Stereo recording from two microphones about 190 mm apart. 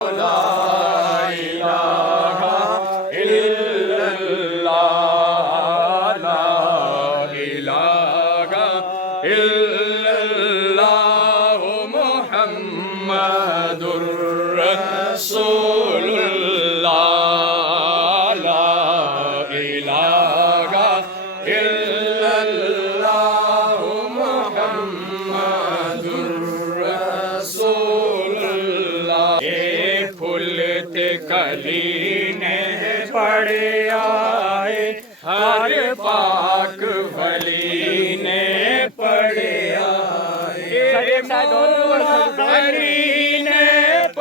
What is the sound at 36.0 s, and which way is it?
Mantra, 25° right (ahead or behind).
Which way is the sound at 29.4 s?
35° right (ahead or behind).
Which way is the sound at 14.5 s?
35° right (ahead or behind).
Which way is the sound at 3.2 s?
40° right (ahead or behind).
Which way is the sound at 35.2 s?
25° right (ahead or behind).